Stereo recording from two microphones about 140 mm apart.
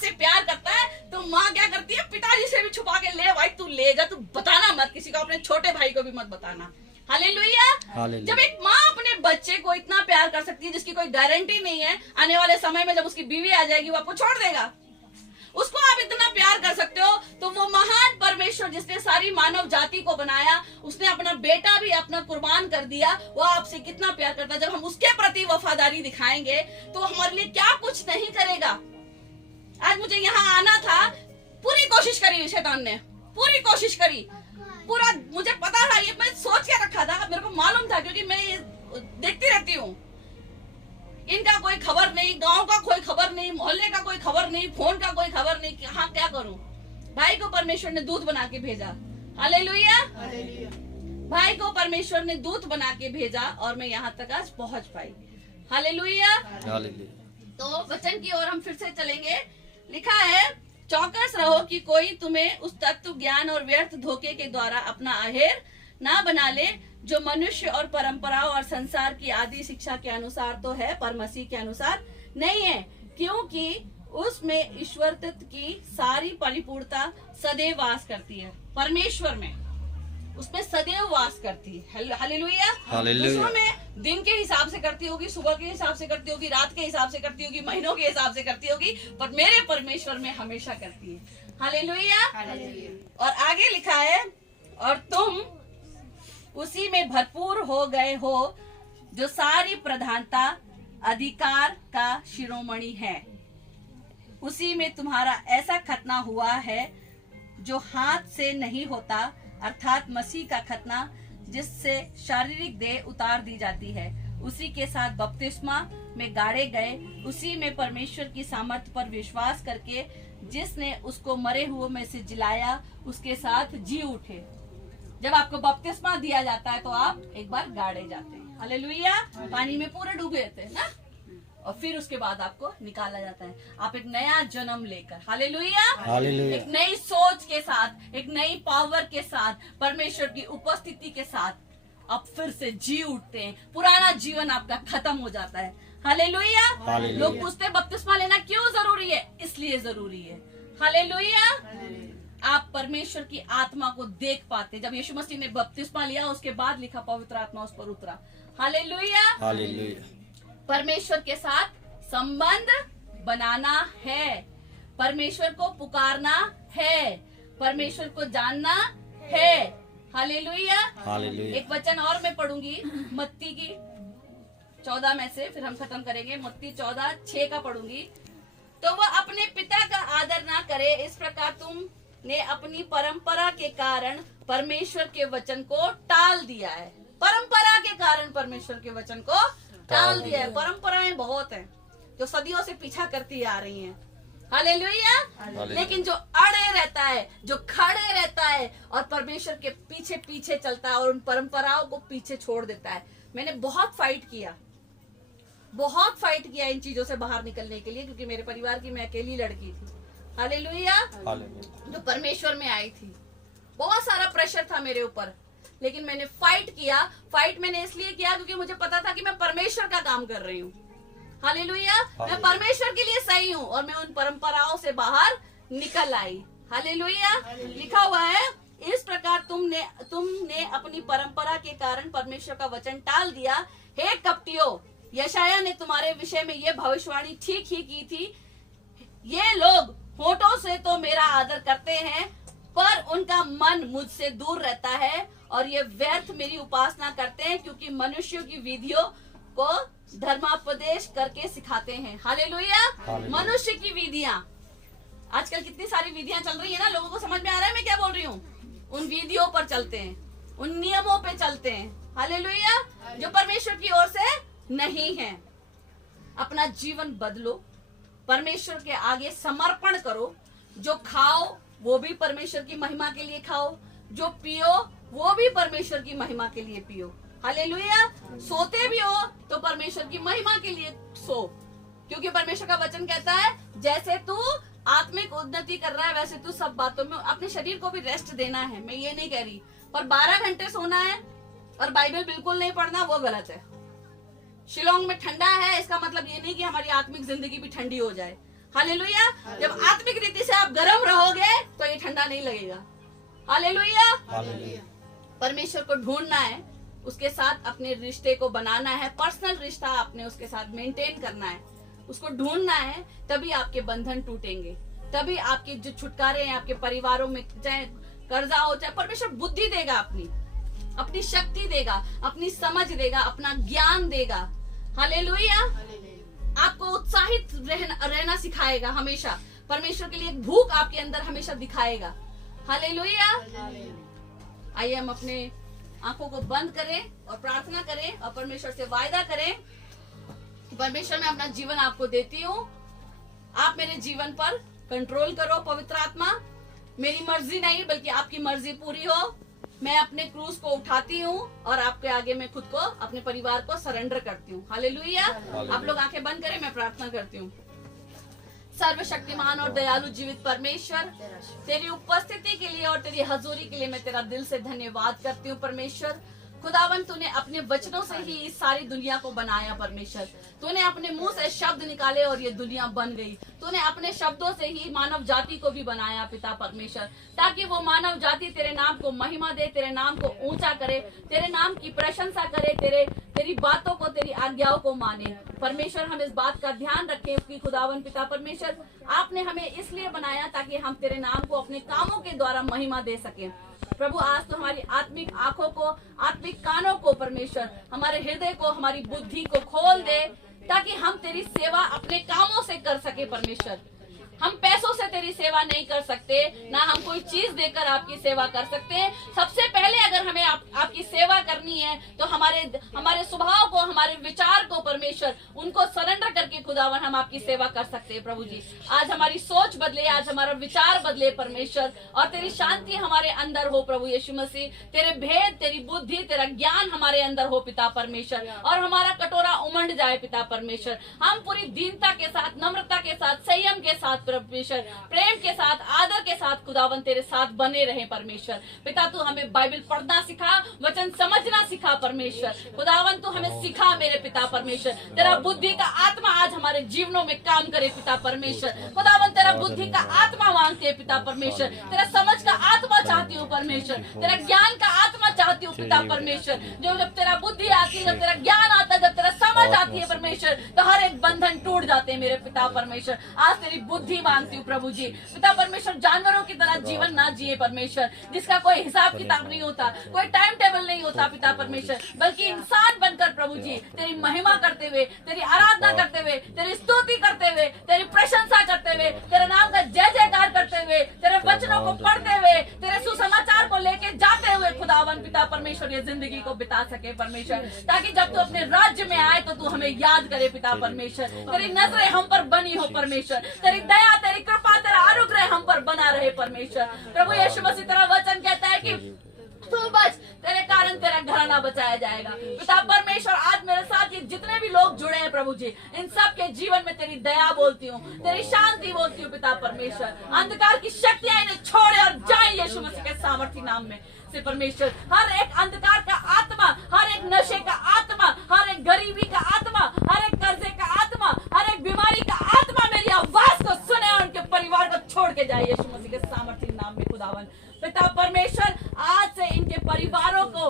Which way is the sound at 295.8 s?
25° right (ahead or behind).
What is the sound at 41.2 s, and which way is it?
A woman's voice, 35° right (ahead or behind).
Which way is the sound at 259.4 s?
20° right (ahead or behind).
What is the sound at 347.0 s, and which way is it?
Speech, 20° right (ahead or behind).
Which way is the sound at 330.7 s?
20° right (ahead or behind).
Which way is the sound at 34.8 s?
35° right (ahead or behind).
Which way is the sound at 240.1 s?
15° right (ahead or behind).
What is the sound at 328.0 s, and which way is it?
A woman's voice, 20° right (ahead or behind).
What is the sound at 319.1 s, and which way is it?
A woman's voice, 20° right (ahead or behind).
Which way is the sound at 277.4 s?
20° right (ahead or behind).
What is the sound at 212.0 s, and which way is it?
A woman's voice, 25° right (ahead or behind).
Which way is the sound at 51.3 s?
35° right (ahead or behind).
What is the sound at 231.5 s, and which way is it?
A woman's voice, 15° right (ahead or behind).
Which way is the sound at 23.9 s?
35° right (ahead or behind).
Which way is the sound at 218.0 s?
25° right (ahead or behind).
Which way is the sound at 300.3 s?
20° right (ahead or behind).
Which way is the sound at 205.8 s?
20° right (ahead or behind).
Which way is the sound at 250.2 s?
15° right (ahead or behind).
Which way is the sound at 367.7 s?
20° right (ahead or behind).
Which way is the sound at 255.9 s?
15° right (ahead or behind).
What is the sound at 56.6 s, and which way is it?
A man's voice, 40° right (ahead or behind).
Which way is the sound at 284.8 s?
25° right (ahead or behind).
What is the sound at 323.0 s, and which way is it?
A woman's voice, 20° right (ahead or behind).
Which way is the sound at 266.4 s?
20° right (ahead or behind).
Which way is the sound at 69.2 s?
30° right (ahead or behind).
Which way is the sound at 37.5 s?
35° right (ahead or behind).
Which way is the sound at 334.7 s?
15° right (ahead or behind).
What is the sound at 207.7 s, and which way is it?
A woman's voice, 20° right (ahead or behind).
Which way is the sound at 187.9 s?
20° right (ahead or behind).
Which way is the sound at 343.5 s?
20° right (ahead or behind).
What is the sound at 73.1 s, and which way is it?
A woman's voice, 20° right (ahead or behind).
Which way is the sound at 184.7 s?
15° right (ahead or behind).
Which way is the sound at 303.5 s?
20° right (ahead or behind).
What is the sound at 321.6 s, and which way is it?
A woman's voice, 15° right (ahead or behind).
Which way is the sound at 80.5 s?
30° right (ahead or behind).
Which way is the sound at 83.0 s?
50° right (ahead or behind).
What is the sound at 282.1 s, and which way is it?
A woman's voice, 25° right (ahead or behind).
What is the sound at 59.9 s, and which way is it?
Speech, 30° right (ahead or behind).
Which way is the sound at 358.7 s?
20° right (ahead or behind).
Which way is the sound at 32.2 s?
35° right (ahead or behind).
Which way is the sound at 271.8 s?
20° right (ahead or behind).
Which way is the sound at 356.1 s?
20° right (ahead or behind).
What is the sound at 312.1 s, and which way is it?
A woman's voice, 20° right (ahead or behind).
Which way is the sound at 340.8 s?
20° right (ahead or behind).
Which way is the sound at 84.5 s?
30° right (ahead or behind).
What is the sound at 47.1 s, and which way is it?
A woman's voice, 35° right (ahead or behind).